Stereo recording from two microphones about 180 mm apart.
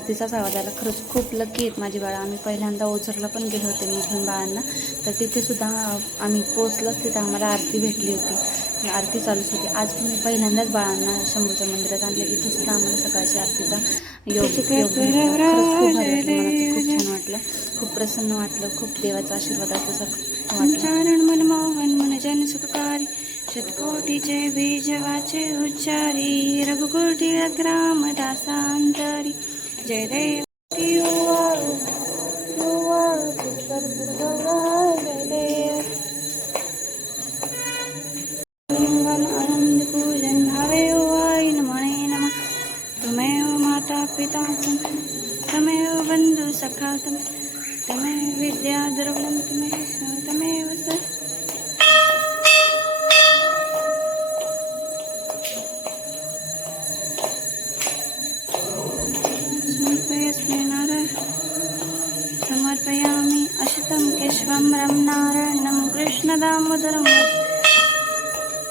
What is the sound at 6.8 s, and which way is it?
Music, 5° left (ahead or behind).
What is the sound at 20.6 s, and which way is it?
Music, centre (ahead or behind).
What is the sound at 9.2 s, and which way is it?
Music, 5° left (ahead or behind).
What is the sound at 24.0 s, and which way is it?
Music, centre (ahead or behind).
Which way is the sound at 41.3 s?
20° left (ahead or behind).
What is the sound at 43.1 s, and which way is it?
Jingle bell, 5° left (ahead or behind).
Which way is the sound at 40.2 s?
5° left (ahead or behind).